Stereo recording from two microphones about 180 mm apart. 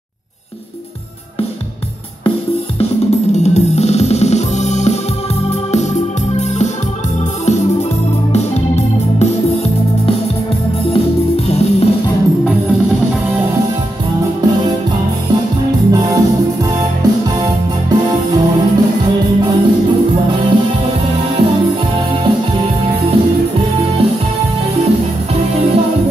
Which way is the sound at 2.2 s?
35° left (ahead or behind).